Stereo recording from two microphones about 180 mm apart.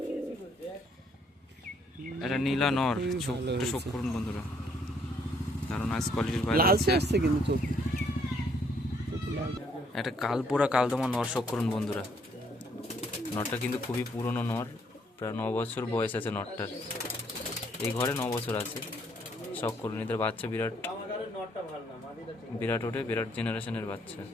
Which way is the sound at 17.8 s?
15° left (ahead or behind).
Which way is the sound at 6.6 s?
60° right (ahead or behind).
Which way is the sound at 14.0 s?
10° left (ahead or behind).